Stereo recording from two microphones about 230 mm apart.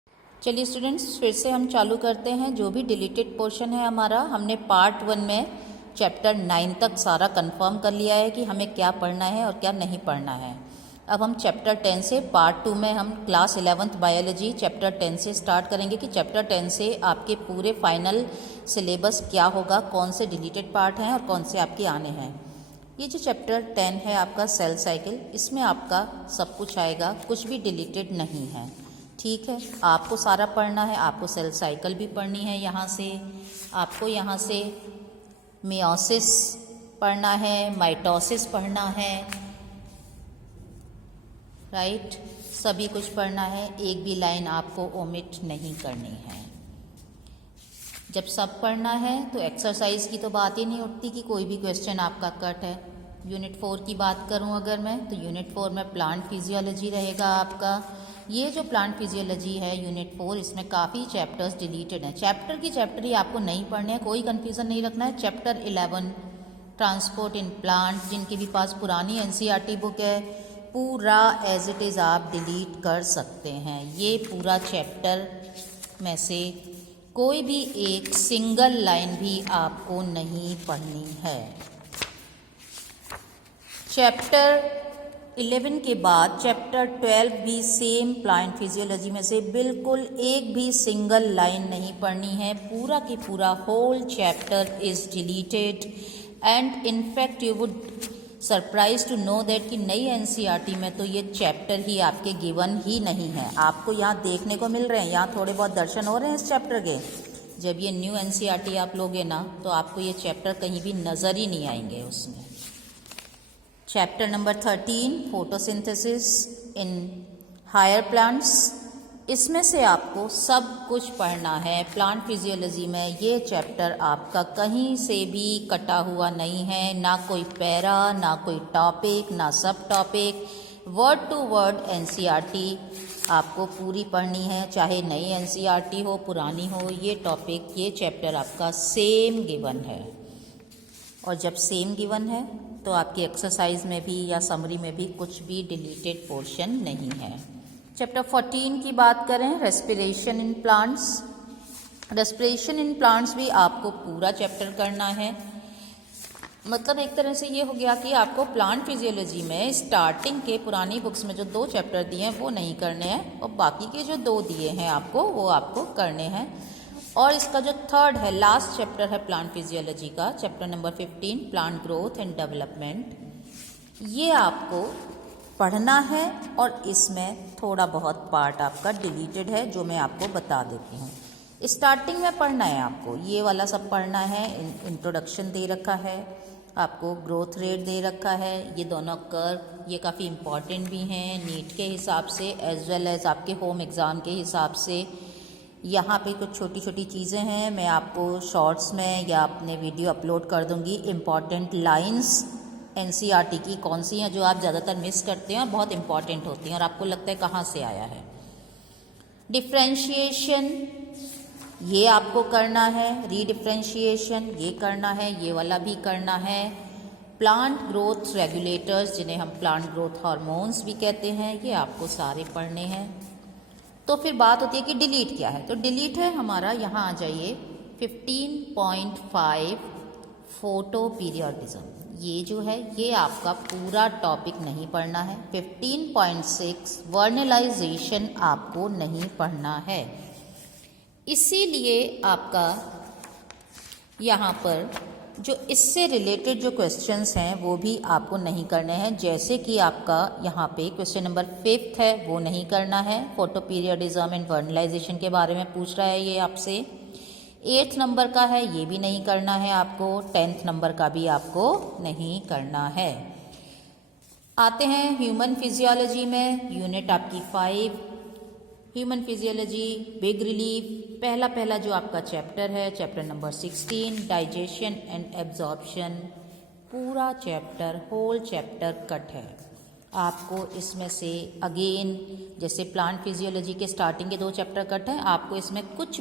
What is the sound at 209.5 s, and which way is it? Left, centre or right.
A woman's voice, right.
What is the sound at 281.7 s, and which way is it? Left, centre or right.
Mantra, centre.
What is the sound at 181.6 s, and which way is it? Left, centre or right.
Music, right.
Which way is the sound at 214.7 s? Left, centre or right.
Right.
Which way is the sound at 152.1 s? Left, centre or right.
Right.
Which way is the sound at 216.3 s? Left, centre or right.
Right.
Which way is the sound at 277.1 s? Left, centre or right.
Right.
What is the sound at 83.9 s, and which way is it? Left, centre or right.
A woman's voice, right.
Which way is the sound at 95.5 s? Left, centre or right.
Right.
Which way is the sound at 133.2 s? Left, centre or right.
Right.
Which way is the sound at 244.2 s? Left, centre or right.
Right.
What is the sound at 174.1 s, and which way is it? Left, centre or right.
Music, right.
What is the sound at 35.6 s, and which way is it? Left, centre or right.
A woman's voice, right.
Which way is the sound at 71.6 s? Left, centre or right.
Right.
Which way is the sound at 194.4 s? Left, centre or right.
Right.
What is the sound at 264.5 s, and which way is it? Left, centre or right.
A woman's voice, right.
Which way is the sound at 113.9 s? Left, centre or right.
Centre.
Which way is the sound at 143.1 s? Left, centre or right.
Centre.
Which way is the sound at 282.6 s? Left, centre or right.
Right.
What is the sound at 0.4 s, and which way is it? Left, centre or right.
A woman's voice, right.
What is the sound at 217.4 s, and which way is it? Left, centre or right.
A woman's voice, right.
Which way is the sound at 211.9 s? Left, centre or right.
Right.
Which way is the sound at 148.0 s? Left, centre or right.
Centre.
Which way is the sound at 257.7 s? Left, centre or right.
Right.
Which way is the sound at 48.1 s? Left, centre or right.
Right.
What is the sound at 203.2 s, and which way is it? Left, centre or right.
A woman's voice, right.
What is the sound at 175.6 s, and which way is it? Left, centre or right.
Music, right.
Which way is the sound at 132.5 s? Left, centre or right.
Centre.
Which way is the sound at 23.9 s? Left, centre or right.
Right.